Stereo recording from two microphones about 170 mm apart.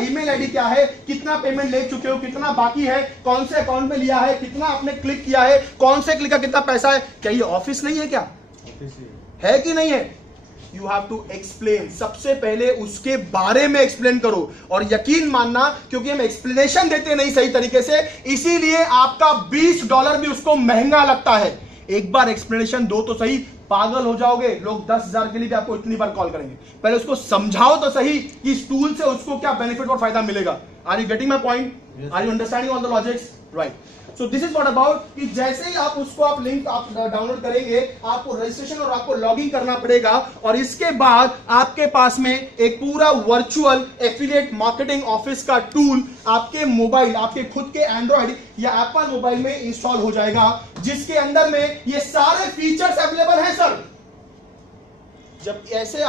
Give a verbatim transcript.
Email ID क्या है, कितना पेमेंट ले चुके हो, कितना बाकी है, कौन से अकाउंट में लिया है, कितना आपने क्लिक किया है, कौन से क्लिक का कितना पैसा है। क्या ये ऑफिस नहीं है? क्या है कि नहीं है? You have to explain. सबसे पहले उसके बारे में एक्सप्लेन करो और यकीन मानना, क्योंकि हम एक्सप्लेनेशन देते नहीं सही तरीके से, इसीलिए आपका बीस डॉलर भी उसको महंगा लगता है। एक बार एक्सप्लेनेशन दो तो सही, पागल हो जाओगे। लोग दस हजार के लिए भी आपको इतनी बार कॉल करेंगे। पहले उसको समझाओ तो सही कि इस टूल से उसको क्या बेनिफिट और फायदा मिलेगा। Are you getting my point? Are you understanding all the logics? Right. So this is what about कि जैसे ही आप उसको आप लिंक आप डाउनलोड करेंगे, आपको रजिस्ट्रेशन और आपको लॉगिन करना पड़ेगा और इसके बाद आपके पास में एक पूरा वर्चुअल एफिलिएट मार्केटिंग ऑफिस का टूल आपके मोबाइल, आपके खुद के एंड्रॉइड या एप्पल मोबाइल में इंस्टॉल हो जाएगा, जिसके अंदर में ये सारे फीचर्स अवेलेबल हैं सर। जब ऐसे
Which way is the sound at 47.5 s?
55° right (ahead or behind).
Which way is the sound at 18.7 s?
Centre (ahead or behind).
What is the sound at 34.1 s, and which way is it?
Speech, 20° left (ahead or behind).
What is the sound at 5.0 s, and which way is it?
Speech, 5° right (ahead or behind).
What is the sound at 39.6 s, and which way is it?
Speech, 15° left (ahead or behind).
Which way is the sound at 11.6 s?
Centre (ahead or behind).